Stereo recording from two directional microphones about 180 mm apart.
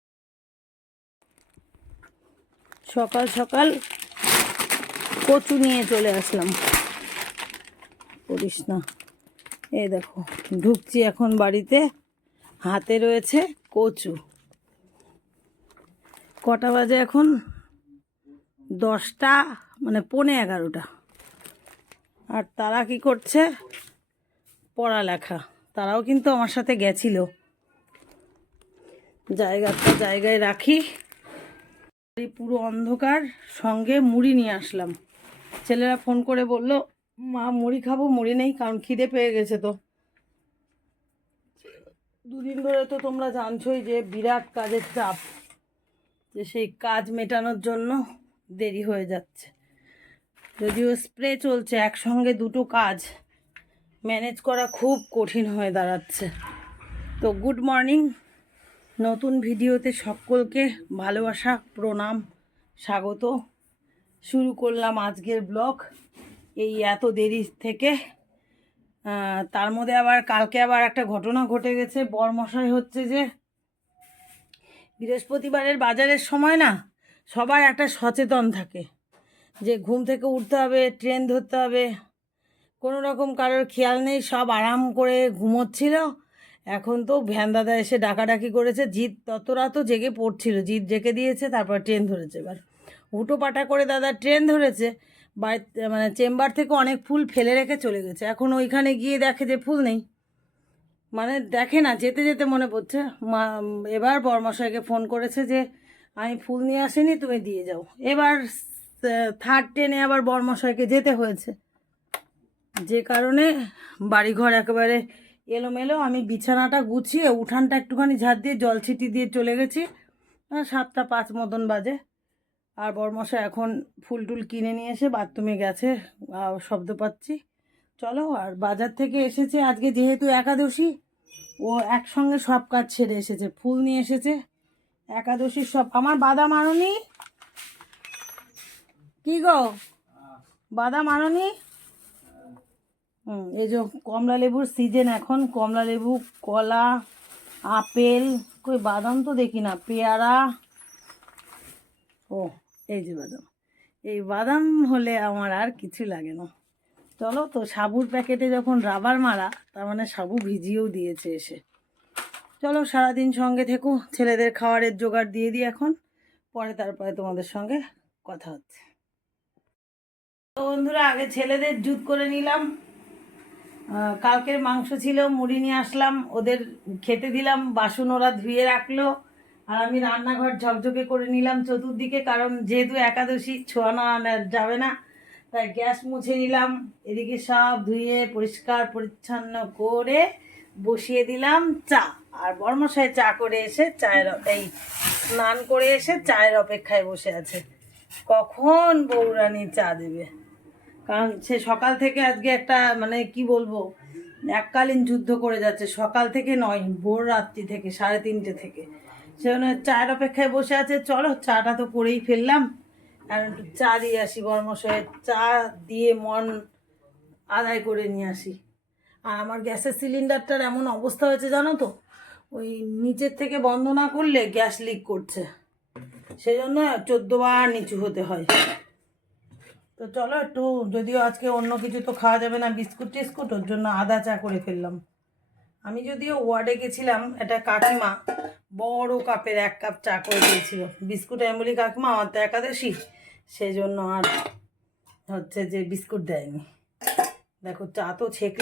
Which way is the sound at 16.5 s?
20° left (ahead or behind).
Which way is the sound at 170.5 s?
Centre (ahead or behind).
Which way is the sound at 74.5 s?
Centre (ahead or behind).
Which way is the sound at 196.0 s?
10° left (ahead or behind).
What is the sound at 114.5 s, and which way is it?
Speech, 10° right (ahead or behind).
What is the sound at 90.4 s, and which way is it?
Speech, centre (ahead or behind).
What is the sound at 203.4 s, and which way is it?
Speech, centre (ahead or behind).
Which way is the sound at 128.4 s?
20° right (ahead or behind).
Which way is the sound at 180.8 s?
15° left (ahead or behind).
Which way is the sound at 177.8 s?
5° left (ahead or behind).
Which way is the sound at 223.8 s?
10° right (ahead or behind).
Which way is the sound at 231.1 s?
15° left (ahead or behind).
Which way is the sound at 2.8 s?
10° left (ahead or behind).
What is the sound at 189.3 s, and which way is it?
Speech, 10° right (ahead or behind).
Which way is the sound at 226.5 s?
10° right (ahead or behind).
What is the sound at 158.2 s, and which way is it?
Speech, 10° right (ahead or behind).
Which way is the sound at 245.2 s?
5° right (ahead or behind).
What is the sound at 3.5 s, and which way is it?
Speech, 10° left (ahead or behind).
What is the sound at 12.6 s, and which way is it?
Speech, 5° left (ahead or behind).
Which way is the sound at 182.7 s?
Centre (ahead or behind).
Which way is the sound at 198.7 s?
10° left (ahead or behind).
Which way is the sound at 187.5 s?
20° left (ahead or behind).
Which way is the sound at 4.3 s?
5° left (ahead or behind).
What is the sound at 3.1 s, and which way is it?
Speech, 25° left (ahead or behind).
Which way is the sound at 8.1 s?
15° left (ahead or behind).